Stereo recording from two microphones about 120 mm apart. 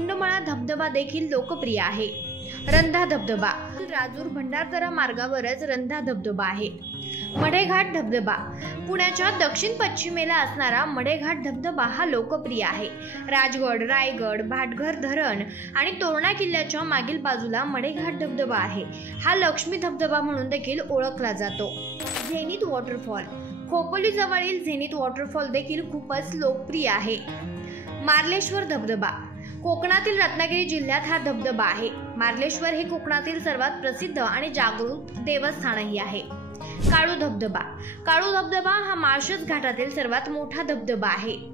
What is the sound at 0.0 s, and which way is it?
A woman's voice, 10° right (ahead or behind).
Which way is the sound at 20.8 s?
15° right (ahead or behind).